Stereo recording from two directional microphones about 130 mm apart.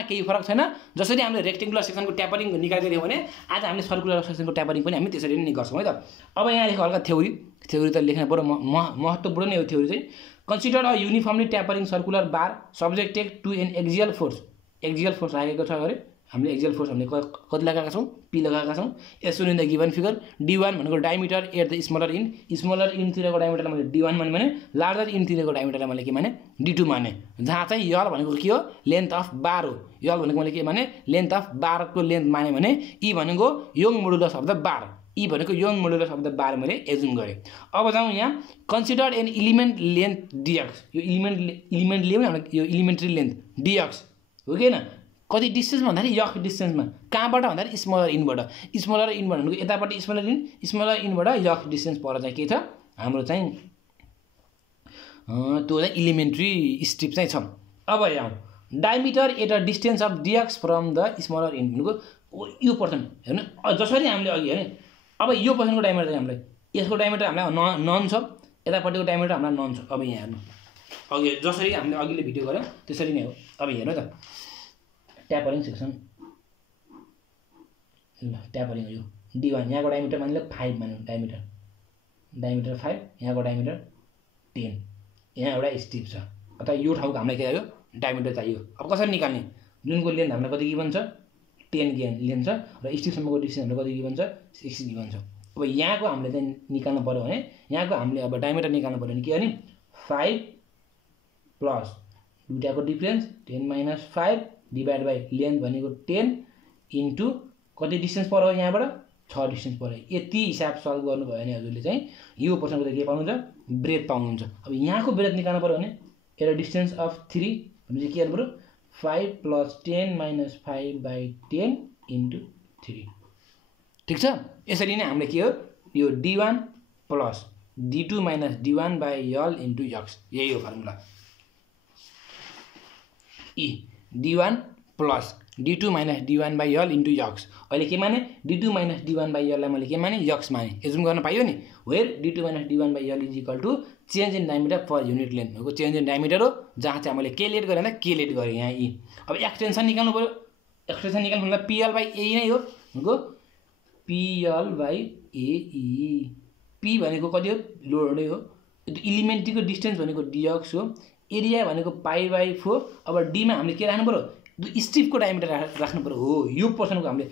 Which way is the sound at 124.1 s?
30° right (ahead or behind).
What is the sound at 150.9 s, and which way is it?
Speech, 55° right (ahead or behind).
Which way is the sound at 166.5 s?
40° right (ahead or behind).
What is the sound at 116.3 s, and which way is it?
Speech, 65° right (ahead or behind).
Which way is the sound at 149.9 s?
35° right (ahead or behind).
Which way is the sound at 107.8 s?
55° right (ahead or behind).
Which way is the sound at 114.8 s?
55° right (ahead or behind).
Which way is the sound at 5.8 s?
45° right (ahead or behind).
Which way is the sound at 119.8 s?
60° right (ahead or behind).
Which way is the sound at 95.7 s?
50° right (ahead or behind).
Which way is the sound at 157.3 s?
45° right (ahead or behind).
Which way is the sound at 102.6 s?
60° right (ahead or behind).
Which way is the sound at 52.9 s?
30° right (ahead or behind).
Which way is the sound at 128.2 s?
35° right (ahead or behind).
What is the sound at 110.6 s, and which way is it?
Speech, 50° right (ahead or behind).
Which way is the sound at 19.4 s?
25° right (ahead or behind).